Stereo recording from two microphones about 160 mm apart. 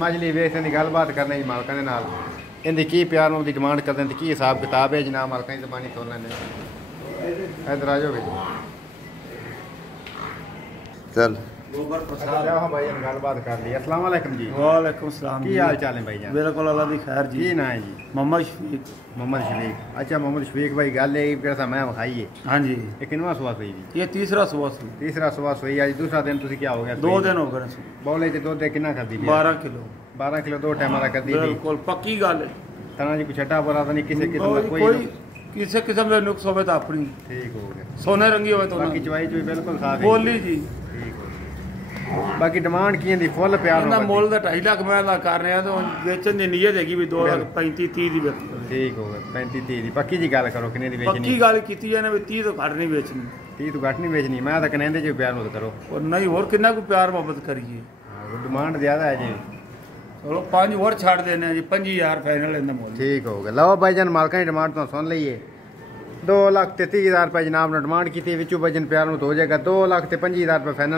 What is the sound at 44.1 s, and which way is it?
A man's voice, 60° right (ahead or behind).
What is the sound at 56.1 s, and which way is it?
A man's voice, 60° right (ahead or behind).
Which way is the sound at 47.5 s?
40° right (ahead or behind).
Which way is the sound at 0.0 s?
5° right (ahead or behind).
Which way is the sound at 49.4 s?
Centre (ahead or behind).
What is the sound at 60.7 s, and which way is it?
A man's voice, 70° right (ahead or behind).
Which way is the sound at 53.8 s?
10° left (ahead or behind).